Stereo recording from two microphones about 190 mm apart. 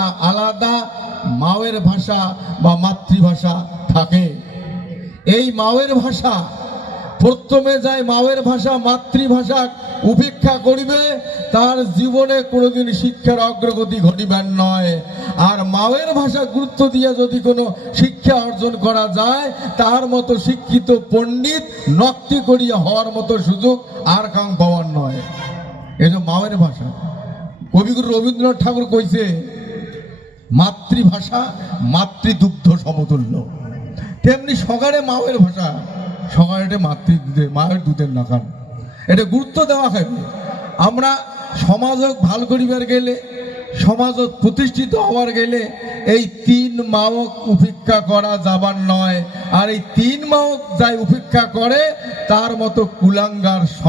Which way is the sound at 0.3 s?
40° right (ahead or behind).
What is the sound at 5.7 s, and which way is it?
A man's voice, 35° right (ahead or behind).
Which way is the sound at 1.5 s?
35° right (ahead or behind).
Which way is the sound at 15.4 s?
40° right (ahead or behind).